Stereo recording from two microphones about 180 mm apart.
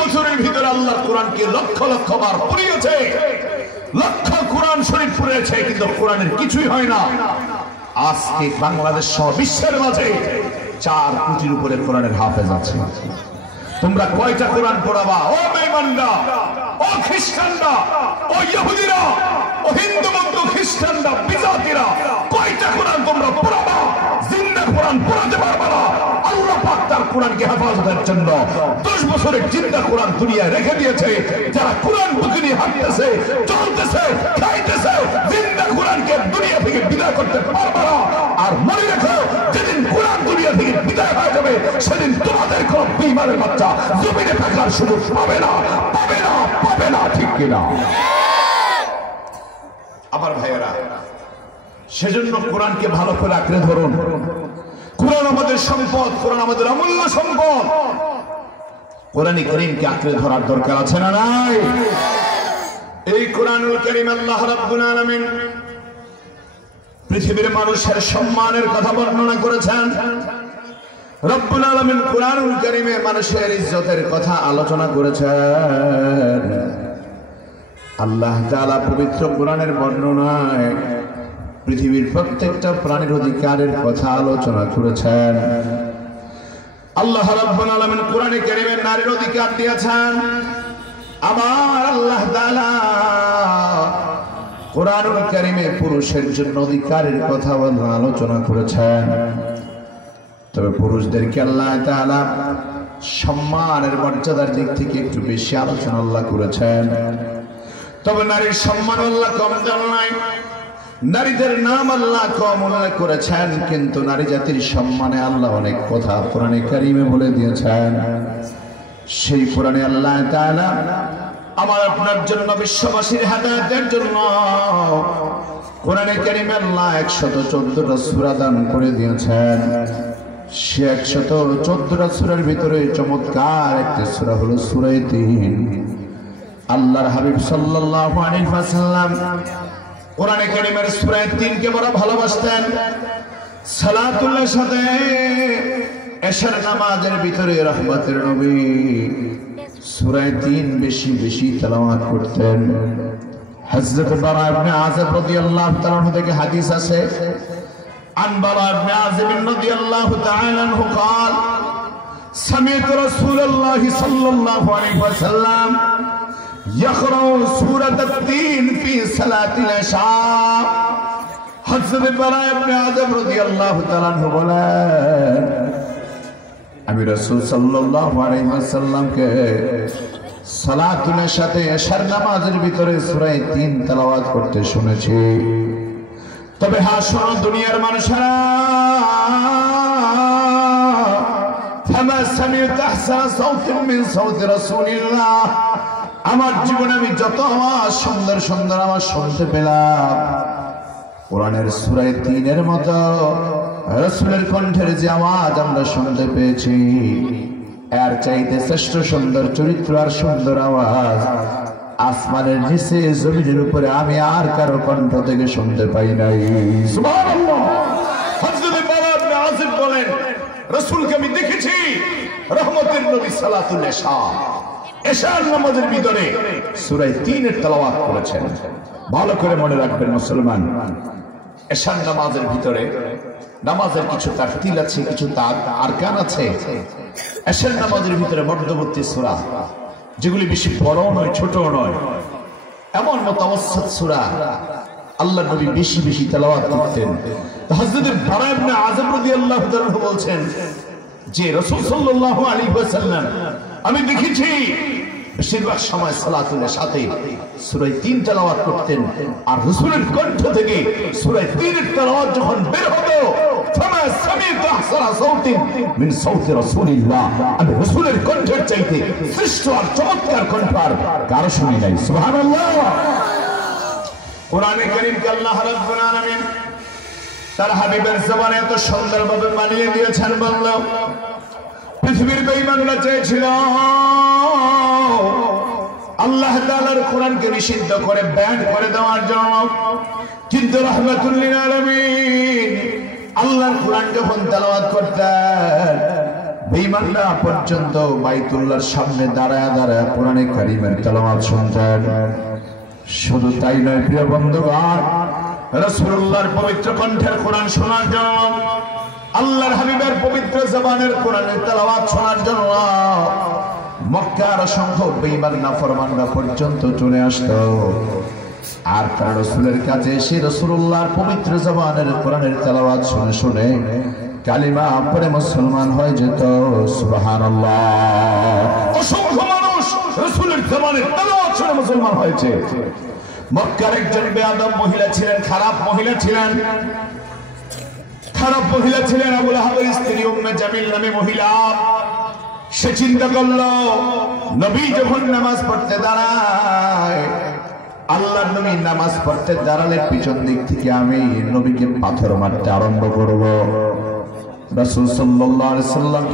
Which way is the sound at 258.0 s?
25° left (ahead or behind).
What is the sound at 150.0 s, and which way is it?
A man's voice, 25° left (ahead or behind).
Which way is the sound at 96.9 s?
25° left (ahead or behind).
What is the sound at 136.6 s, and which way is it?
A man's voice, 25° left (ahead or behind).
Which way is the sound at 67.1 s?
25° left (ahead or behind).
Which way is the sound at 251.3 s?
25° left (ahead or behind).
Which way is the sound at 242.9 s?
25° left (ahead or behind).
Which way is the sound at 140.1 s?
25° left (ahead or behind).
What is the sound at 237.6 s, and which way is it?
A man's voice, 25° left (ahead or behind).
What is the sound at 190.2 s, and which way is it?
Music, 25° left (ahead or behind).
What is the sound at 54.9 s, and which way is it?
A man's voice, 25° left (ahead or behind).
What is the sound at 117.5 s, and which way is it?
A man's voice, 25° left (ahead or behind).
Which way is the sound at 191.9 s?
25° left (ahead or behind).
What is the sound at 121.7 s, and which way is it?
A man's voice, 25° left (ahead or behind).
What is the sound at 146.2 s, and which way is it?
A man's voice, 25° left (ahead or behind).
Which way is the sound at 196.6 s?
25° left (ahead or behind).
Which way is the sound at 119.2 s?
25° left (ahead or behind).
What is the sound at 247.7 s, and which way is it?
A man's voice, 25° left (ahead or behind).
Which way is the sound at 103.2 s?
25° left (ahead or behind).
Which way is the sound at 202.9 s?
25° left (ahead or behind).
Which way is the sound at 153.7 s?
25° left (ahead or behind).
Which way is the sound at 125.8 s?
25° left (ahead or behind).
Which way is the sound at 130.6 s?
25° left (ahead or behind).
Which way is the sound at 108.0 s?
25° left (ahead or behind).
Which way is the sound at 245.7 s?
25° left (ahead or behind).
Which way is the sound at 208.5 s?
25° left (ahead or behind).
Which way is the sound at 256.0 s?
25° left (ahead or behind).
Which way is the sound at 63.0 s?
25° left (ahead or behind).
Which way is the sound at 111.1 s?
25° left (ahead or behind).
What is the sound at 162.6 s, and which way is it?
A man's voice, 25° left (ahead or behind).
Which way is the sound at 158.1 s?
25° left (ahead or behind).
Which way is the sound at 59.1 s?
25° left (ahead or behind).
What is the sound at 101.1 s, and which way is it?
A man's voice, 25° left (ahead or behind).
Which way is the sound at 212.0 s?
25° left (ahead or behind).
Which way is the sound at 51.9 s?
25° left (ahead or behind).